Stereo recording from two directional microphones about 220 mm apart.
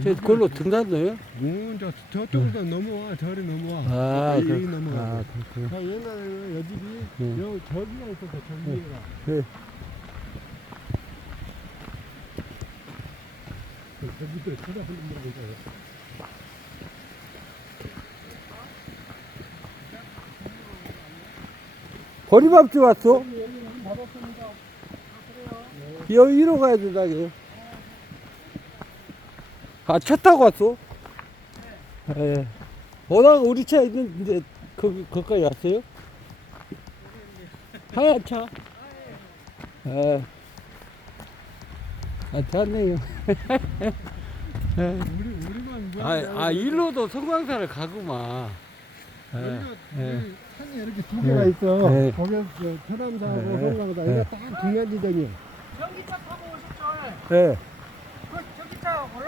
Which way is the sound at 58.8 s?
15° right (ahead or behind).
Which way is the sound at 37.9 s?
20° left (ahead or behind).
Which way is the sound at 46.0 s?
10° left (ahead or behind).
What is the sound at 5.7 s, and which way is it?
Speech, 25° left (ahead or behind).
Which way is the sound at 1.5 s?
45° left (ahead or behind).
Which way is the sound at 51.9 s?
10° right (ahead or behind).